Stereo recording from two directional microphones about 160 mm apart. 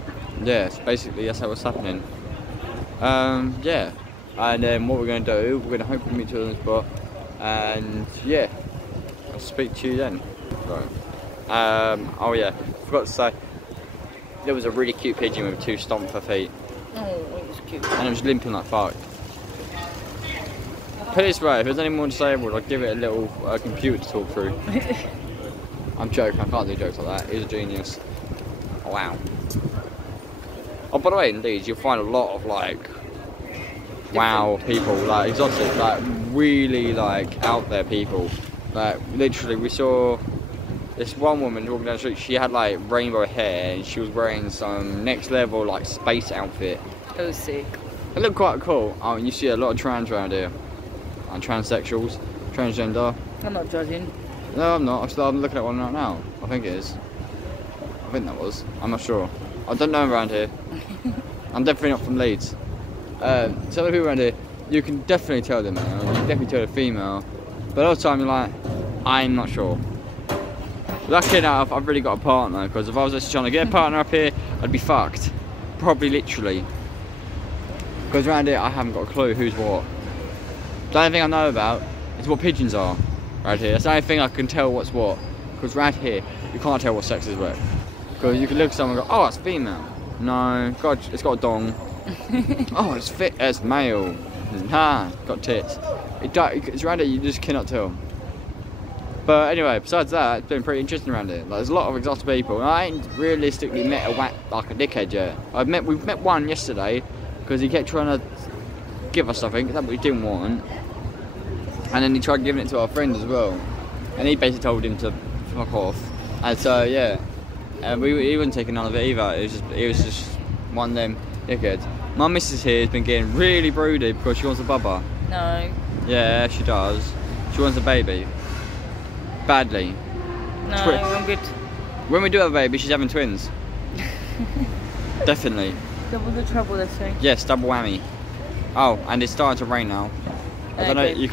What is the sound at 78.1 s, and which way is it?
Speech, 10° right (ahead or behind).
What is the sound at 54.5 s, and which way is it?
Speech, centre (ahead or behind).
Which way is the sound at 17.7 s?
25° right (ahead or behind).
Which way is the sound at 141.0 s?
Centre (ahead or behind).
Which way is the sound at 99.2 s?
Centre (ahead or behind).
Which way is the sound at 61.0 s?
5° left (ahead or behind).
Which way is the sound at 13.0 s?
15° right (ahead or behind).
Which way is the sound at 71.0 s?
5° left (ahead or behind).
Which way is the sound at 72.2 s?
5° right (ahead or behind).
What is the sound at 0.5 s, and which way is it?
Speech, centre (ahead or behind).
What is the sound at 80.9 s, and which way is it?
Speech, centre (ahead or behind).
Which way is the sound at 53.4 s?
15° left (ahead or behind).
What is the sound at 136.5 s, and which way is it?
Speech, 15° left (ahead or behind).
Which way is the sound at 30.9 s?
Centre (ahead or behind).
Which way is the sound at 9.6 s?
5° left (ahead or behind).